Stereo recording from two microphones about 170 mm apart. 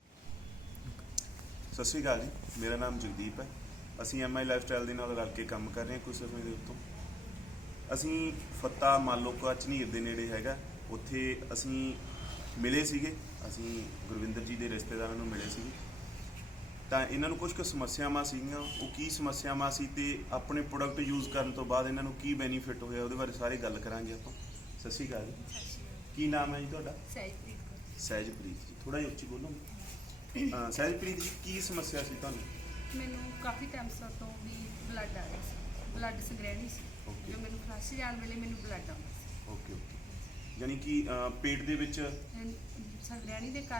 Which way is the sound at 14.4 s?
15° right (ahead or behind).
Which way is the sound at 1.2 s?
25° right (ahead or behind).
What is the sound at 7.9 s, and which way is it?
Speech, 15° right (ahead or behind).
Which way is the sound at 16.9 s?
20° right (ahead or behind).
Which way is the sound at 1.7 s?
20° right (ahead or behind).